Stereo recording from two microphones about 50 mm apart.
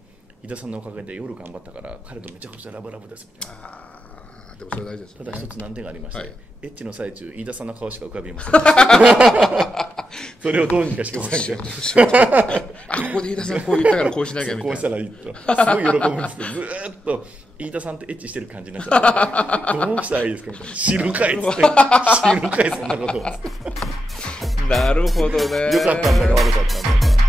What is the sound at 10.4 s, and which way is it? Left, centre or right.
Speech, right.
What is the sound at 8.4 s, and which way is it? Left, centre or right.
Speech, left.